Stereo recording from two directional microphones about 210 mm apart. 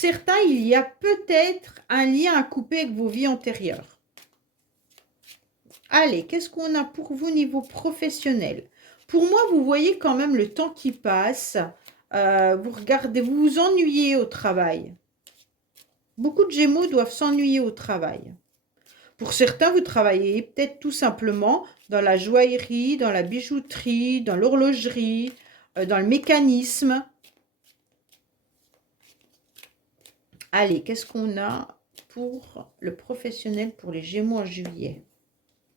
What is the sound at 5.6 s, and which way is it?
Speech, 45° right (ahead or behind).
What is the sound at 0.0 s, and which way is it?
Speech, 45° right (ahead or behind).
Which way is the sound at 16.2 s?
45° right (ahead or behind).